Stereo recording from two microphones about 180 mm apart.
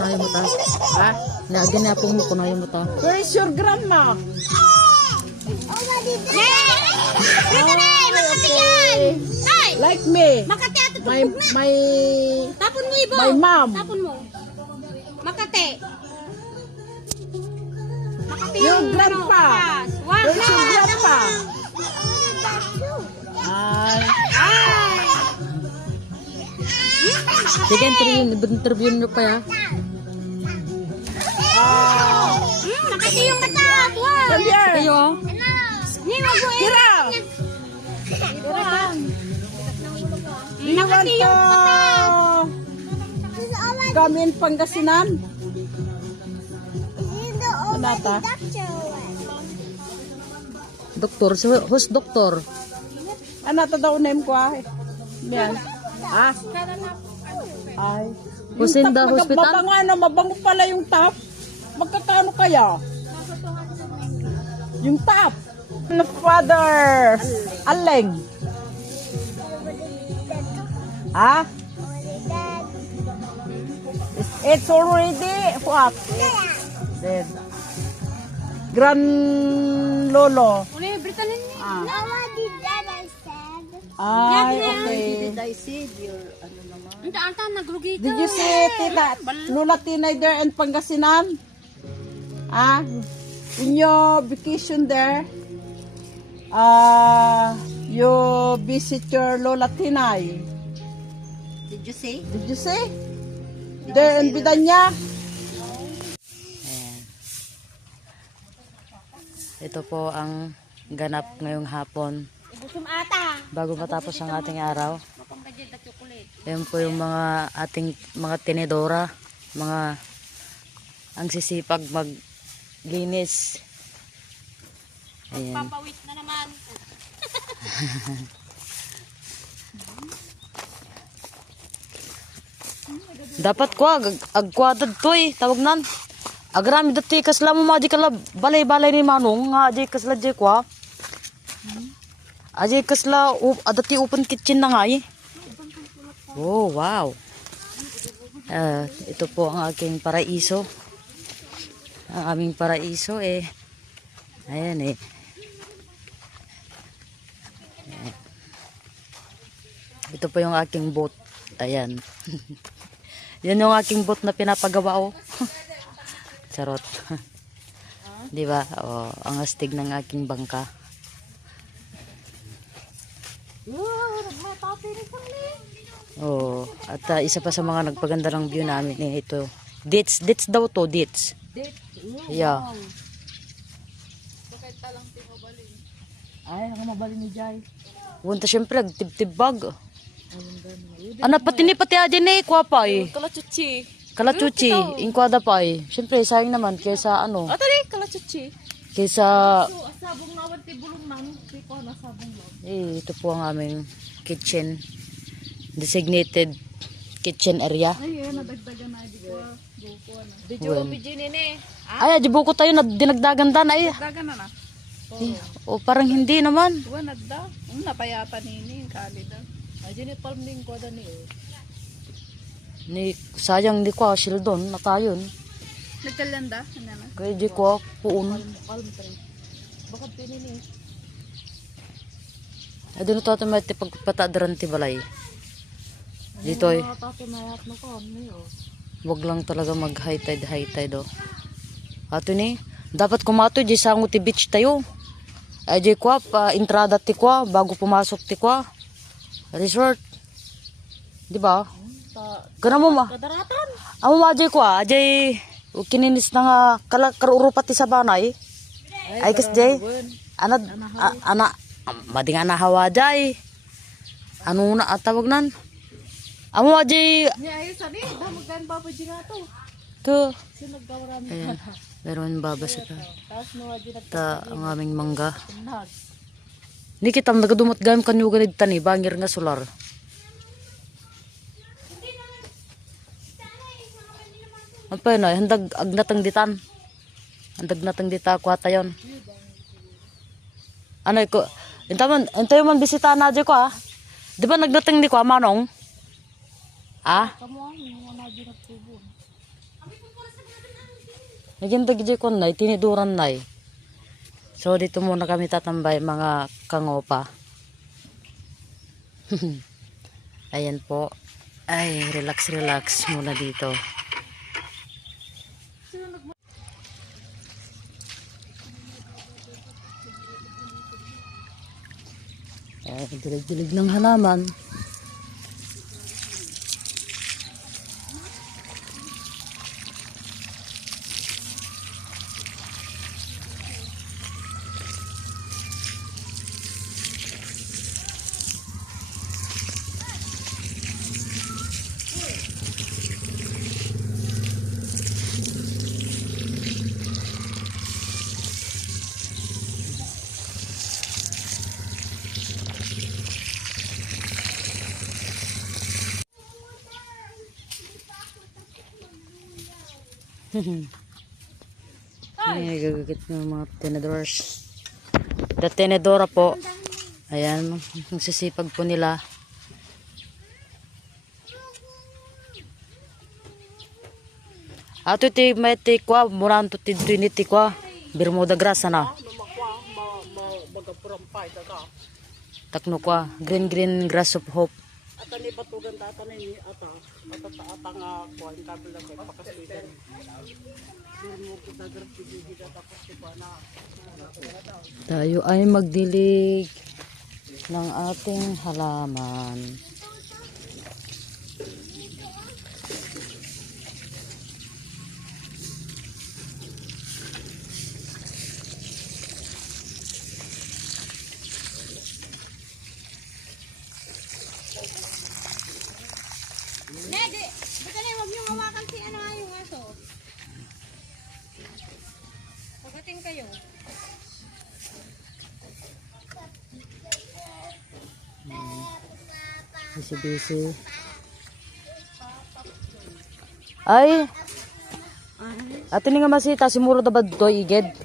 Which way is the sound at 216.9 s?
30° right (ahead or behind).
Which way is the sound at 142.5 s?
15° right (ahead or behind).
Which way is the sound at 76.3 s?
40° right (ahead or behind).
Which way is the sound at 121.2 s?
10° right (ahead or behind).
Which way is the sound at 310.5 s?
20° right (ahead or behind).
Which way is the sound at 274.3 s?
15° left (ahead or behind).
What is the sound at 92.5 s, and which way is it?
Speech, 20° left (ahead or behind).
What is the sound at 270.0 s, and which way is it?
A child's voice, 30° right (ahead or behind).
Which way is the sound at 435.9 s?
10° right (ahead or behind).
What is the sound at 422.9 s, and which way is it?
Speech, 50° left (ahead or behind).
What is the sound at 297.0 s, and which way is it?
Speech, 5° right (ahead or behind).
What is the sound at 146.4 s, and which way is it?
Speech, 5° left (ahead or behind).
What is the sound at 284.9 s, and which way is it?
Speech, 5° right (ahead or behind).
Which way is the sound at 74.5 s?
5° left (ahead or behind).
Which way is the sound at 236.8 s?
30° left (ahead or behind).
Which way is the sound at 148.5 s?
10° right (ahead or behind).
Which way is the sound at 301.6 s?
30° right (ahead or behind).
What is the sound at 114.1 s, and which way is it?
Speech, 20° right (ahead or behind).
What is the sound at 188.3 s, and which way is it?
Speech, 15° right (ahead or behind).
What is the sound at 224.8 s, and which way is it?
Speech, 25° right (ahead or behind).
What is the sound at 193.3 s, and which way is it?
A woman's voice, 30° right (ahead or behind).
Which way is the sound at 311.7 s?
5° right (ahead or behind).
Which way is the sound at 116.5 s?
5° right (ahead or behind).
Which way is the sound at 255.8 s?
25° right (ahead or behind).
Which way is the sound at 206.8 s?
30° right (ahead or behind).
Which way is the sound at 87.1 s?
20° right (ahead or behind).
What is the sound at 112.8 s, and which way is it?
Speech, 10° left (ahead or behind).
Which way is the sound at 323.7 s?
45° left (ahead or behind).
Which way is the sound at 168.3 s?
Centre (ahead or behind).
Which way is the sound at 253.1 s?
70° right (ahead or behind).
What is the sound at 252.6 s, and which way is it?
Speech, 25° right (ahead or behind).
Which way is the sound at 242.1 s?
10° right (ahead or behind).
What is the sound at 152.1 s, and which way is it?
A man's voice, 30° right (ahead or behind).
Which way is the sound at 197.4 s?
55° right (ahead or behind).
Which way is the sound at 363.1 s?
15° right (ahead or behind).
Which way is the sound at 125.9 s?
35° right (ahead or behind).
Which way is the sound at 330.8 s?
Centre (ahead or behind).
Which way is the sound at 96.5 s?
20° left (ahead or behind).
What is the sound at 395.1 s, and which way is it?
Speech, 65° left (ahead or behind).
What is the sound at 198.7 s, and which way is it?
Speech, 25° right (ahead or behind).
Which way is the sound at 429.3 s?
60° left (ahead or behind).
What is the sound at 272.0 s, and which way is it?
Speech, 5° left (ahead or behind).